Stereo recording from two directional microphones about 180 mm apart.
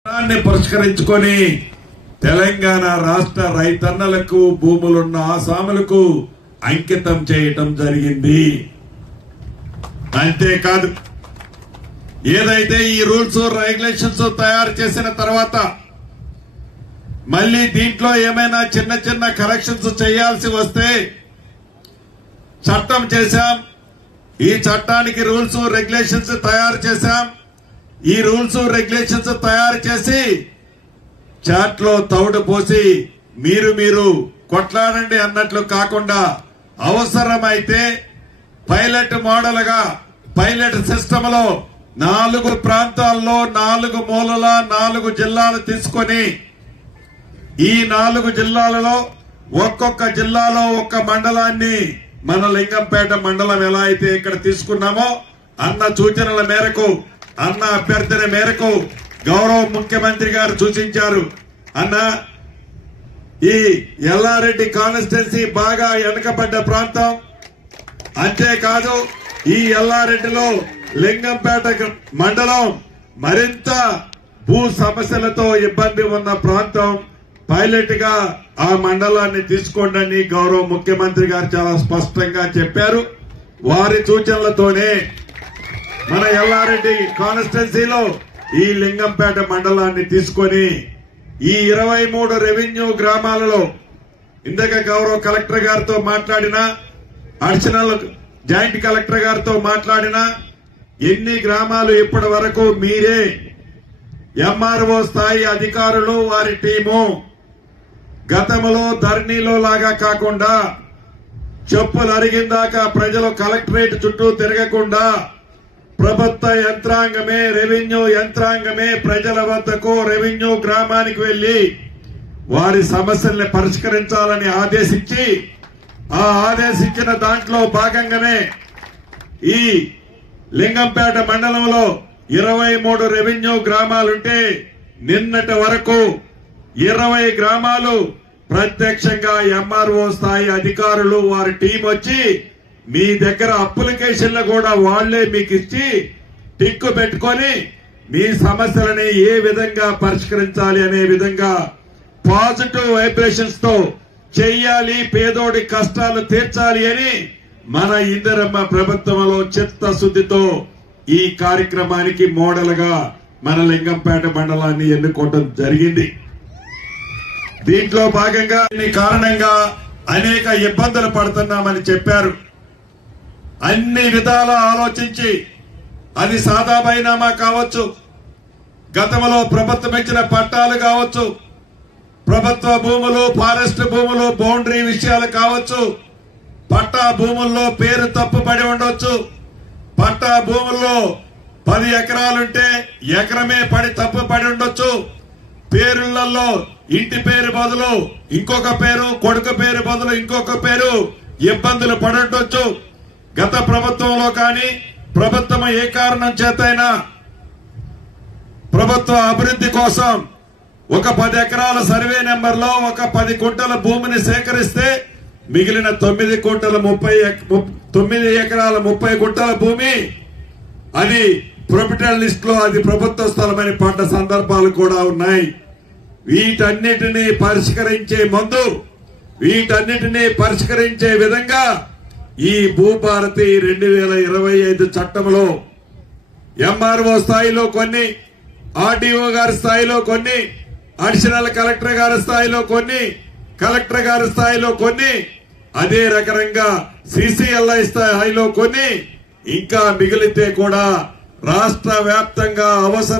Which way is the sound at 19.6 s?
5° right (ahead or behind).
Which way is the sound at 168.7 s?
5° right (ahead or behind).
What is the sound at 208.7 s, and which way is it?
A man's voice, 5° right (ahead or behind).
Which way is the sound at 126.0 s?
15° right (ahead or behind).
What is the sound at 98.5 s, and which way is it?
A man's voice, 10° right (ahead or behind).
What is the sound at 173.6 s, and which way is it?
A man's voice, 5° right (ahead or behind).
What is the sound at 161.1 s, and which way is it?
A man's voice, 15° right (ahead or behind).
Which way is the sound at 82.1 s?
10° right (ahead or behind).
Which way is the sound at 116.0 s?
15° right (ahead or behind).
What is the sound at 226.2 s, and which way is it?
A man's voice, 5° right (ahead or behind).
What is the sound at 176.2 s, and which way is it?
A man's voice, centre (ahead or behind).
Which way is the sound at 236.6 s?
5° right (ahead or behind).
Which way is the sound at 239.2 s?
5° right (ahead or behind).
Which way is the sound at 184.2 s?
Centre (ahead or behind).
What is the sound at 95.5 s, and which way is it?
Speech, 25° right (ahead or behind).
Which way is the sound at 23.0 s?
5° right (ahead or behind).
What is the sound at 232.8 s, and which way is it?
A man's voice, centre (ahead or behind).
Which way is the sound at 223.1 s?
5° right (ahead or behind).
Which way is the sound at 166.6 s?
65° right (ahead or behind).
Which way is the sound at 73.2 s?
25° right (ahead or behind).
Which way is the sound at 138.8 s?
15° right (ahead or behind).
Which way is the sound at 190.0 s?
5° right (ahead or behind).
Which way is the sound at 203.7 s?
5° right (ahead or behind).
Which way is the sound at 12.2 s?
5° right (ahead or behind).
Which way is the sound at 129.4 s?
15° right (ahead or behind).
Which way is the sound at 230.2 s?
Centre (ahead or behind).